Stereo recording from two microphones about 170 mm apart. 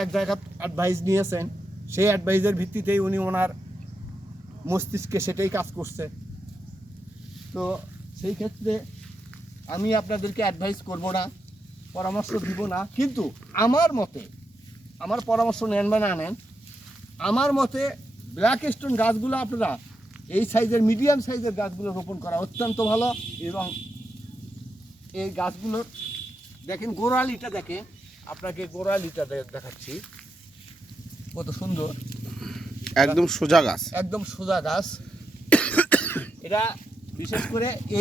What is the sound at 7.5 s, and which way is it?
A man's voice, centre (ahead or behind).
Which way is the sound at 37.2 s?
10° left (ahead or behind).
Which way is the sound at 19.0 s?
10° left (ahead or behind).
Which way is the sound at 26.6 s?
20° left (ahead or behind).